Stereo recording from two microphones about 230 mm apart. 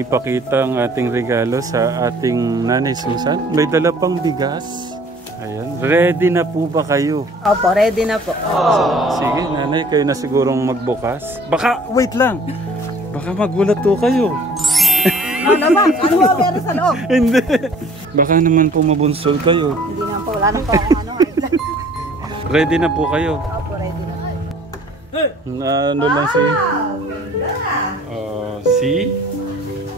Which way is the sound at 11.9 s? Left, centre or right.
Centre.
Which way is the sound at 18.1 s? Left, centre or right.
Right.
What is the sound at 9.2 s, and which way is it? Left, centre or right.
Speech, centre.